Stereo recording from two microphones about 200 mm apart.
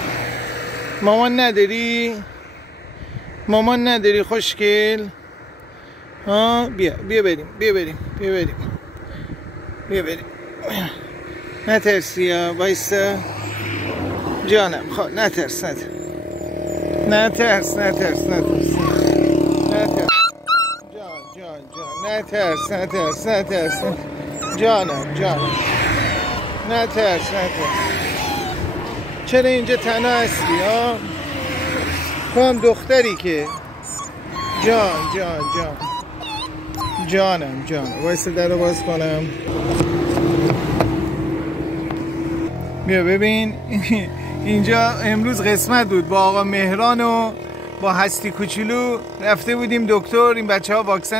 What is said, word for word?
مامان نداری؟ مامان نداری خوشگل؟ ها بیا بیا بریم بیا بریم بیا بریم بیا بریم نترسی ها بایستا جانم. خب نترس نترس نترس نترس نترس نترس جان جان جان نترس نترس نترس جانم جانم نترس نترس. چرا اینجا تنها هستی ها؟ تو هم دختری که جان جان جان جانم جان. وایسا در رو باز کنم. بیا ببین اینجا امروز قسمت بود با آقا مهران و با هستی کوچولو رفته بودیم دکتر. این بچه ها واکسن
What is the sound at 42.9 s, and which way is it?
Speech, 5° left (ahead or behind).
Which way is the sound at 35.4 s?
15° left (ahead or behind).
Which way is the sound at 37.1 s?
Centre (ahead or behind).